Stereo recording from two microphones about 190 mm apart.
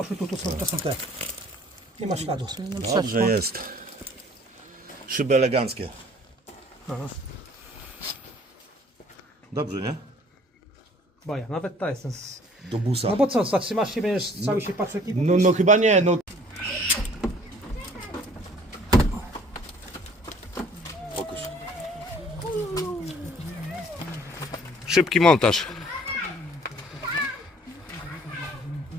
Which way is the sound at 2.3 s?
20° right (ahead or behind).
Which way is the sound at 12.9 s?
30° right (ahead or behind).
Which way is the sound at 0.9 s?
30° right (ahead or behind).